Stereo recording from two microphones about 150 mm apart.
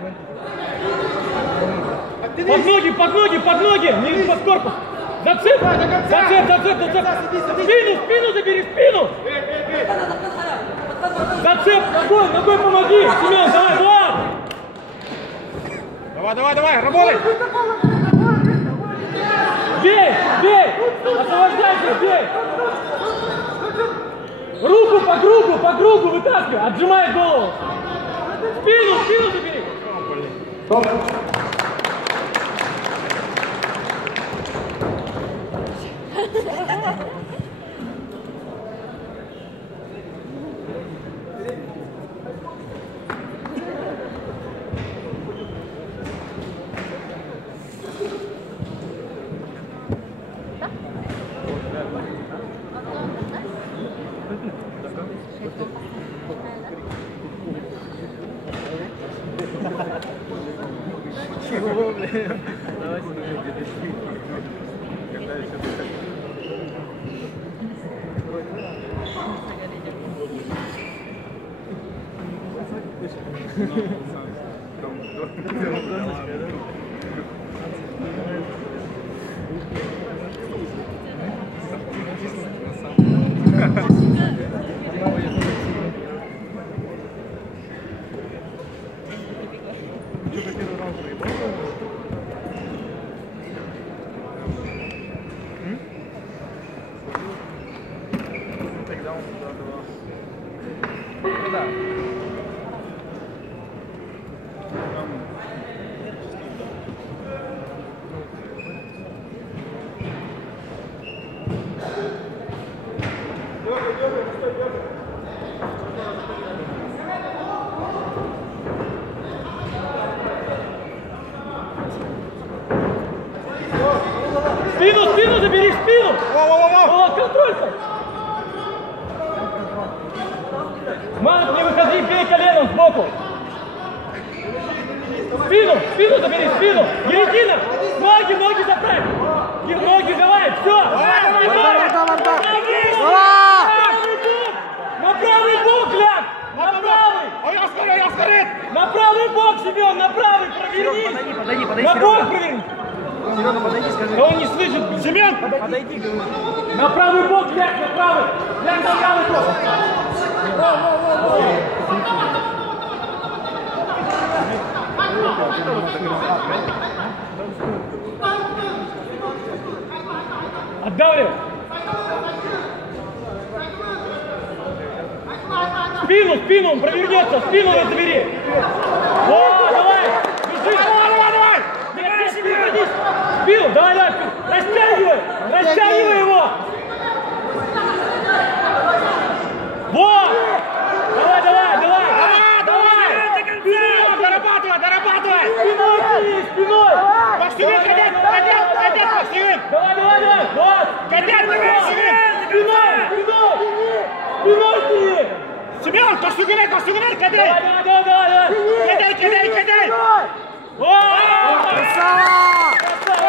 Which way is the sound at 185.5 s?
55° left (ahead or behind).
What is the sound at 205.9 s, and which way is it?
Speech, 45° left (ahead or behind).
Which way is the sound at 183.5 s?
55° left (ahead or behind).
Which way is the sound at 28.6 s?
50° left (ahead or behind).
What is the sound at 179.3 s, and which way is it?
Run, 55° left (ahead or behind).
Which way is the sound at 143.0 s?
35° right (ahead or behind).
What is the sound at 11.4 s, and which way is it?
A man's voice, 60° left (ahead or behind).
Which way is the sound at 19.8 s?
50° left (ahead or behind).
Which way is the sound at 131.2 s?
55° left (ahead or behind).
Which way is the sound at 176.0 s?
60° left (ahead or behind).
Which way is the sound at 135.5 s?
55° left (ahead or behind).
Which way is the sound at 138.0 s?
60° left (ahead or behind).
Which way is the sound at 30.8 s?
70° right (ahead or behind).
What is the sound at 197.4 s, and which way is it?
Chatter, 50° left (ahead or behind).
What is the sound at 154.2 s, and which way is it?
A man's voice, 60° left (ahead or behind).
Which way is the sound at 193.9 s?
50° left (ahead or behind).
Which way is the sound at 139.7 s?
65° left (ahead or behind).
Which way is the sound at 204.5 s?
55° left (ahead or behind).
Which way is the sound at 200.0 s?
50° left (ahead or behind).